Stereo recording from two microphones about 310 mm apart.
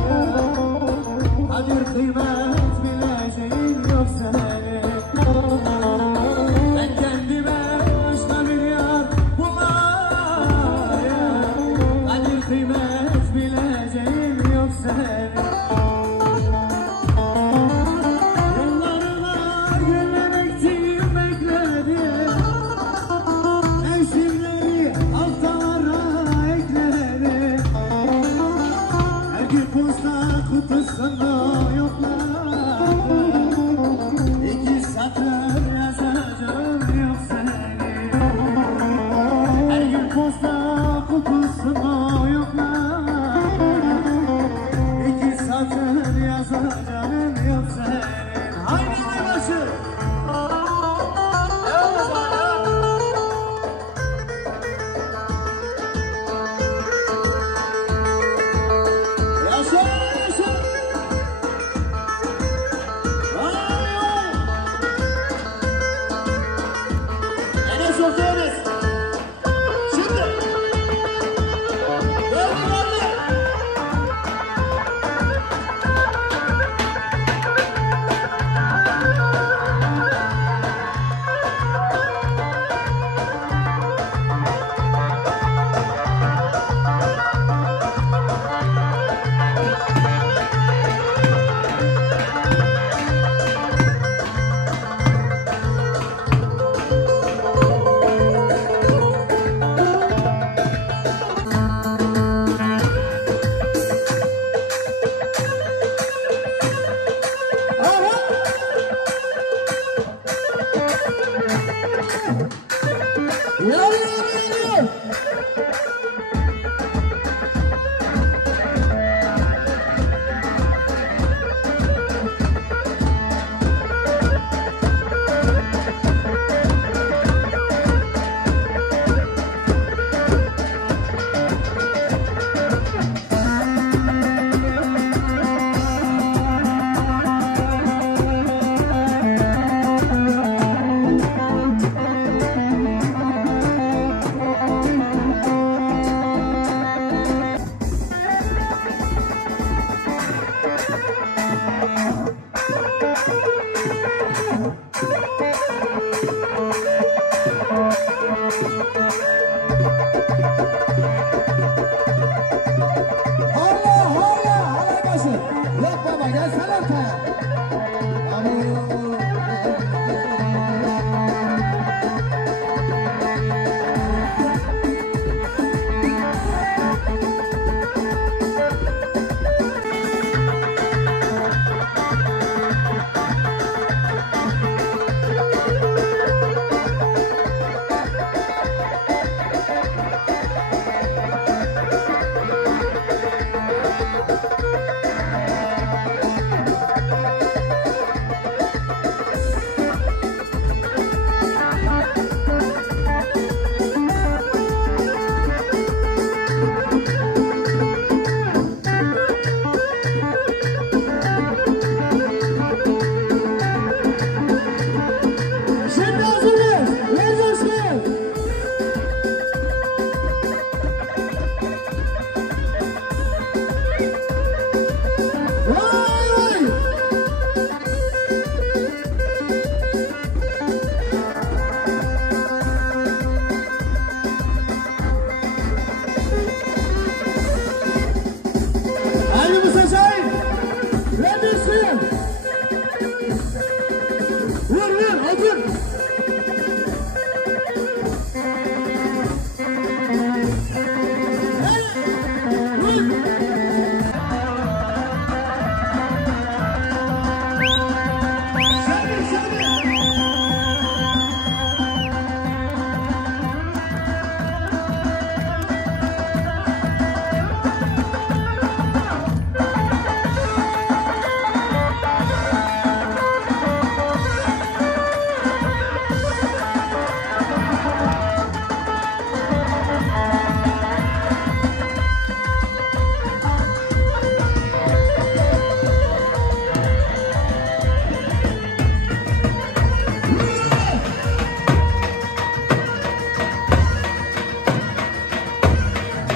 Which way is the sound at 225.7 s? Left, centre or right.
Right.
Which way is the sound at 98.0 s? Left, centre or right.
Right.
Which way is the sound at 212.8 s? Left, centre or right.
Right.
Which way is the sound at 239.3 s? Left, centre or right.
Right.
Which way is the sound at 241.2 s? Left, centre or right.
Right.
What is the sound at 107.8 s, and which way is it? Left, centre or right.
Music, right.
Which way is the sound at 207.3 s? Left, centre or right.
Right.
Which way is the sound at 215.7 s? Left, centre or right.
Right.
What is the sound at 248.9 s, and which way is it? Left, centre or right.
Music, right.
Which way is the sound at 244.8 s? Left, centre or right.
Right.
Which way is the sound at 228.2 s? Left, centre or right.
Right.